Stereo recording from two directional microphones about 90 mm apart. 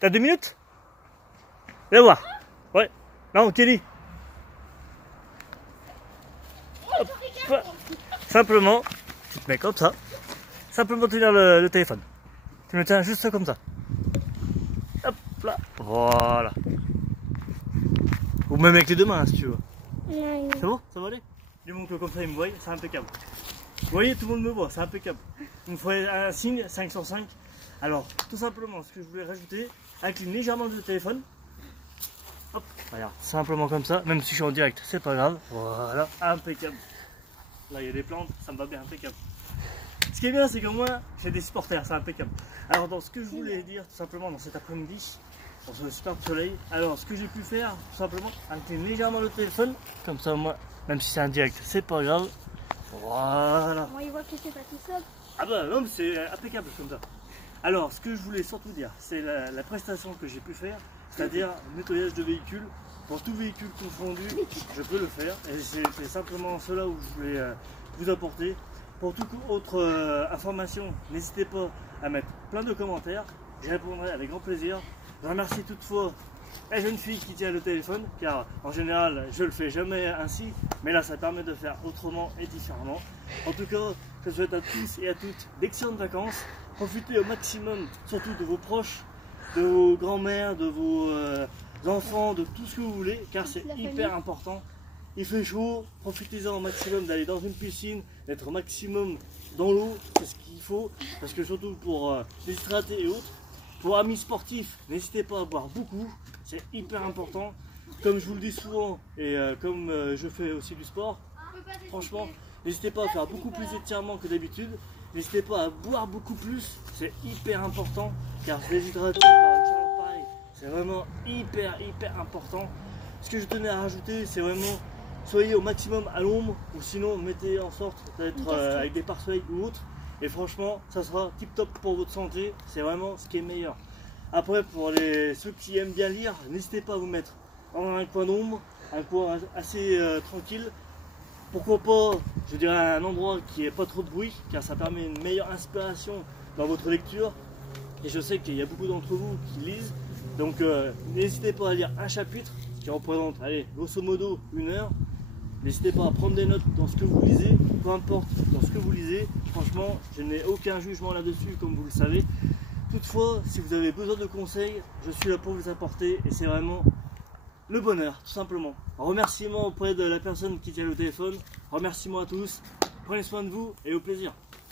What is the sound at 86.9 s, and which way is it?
Speech, 50° right (ahead or behind).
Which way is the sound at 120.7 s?
50° right (ahead or behind).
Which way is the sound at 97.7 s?
60° right (ahead or behind).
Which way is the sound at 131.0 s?
45° right (ahead or behind).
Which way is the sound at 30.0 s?
40° right (ahead or behind).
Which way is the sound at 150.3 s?
45° right (ahead or behind).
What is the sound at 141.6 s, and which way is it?
Speech, 50° right (ahead or behind).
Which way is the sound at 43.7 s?
40° right (ahead or behind).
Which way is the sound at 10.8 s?
30° right (ahead or behind).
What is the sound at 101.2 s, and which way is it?
Speech, 55° right (ahead or behind).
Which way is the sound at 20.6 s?
45° right (ahead or behind).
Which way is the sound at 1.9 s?
30° right (ahead or behind).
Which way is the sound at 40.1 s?
30° right (ahead or behind).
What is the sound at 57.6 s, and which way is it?
Speech, 30° right (ahead or behind).